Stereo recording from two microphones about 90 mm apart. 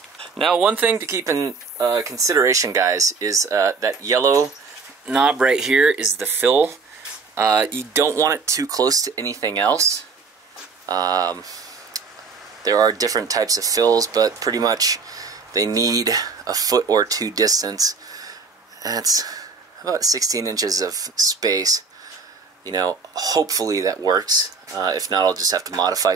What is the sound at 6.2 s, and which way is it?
Speech, 20° right (ahead or behind).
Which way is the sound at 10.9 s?
45° right (ahead or behind).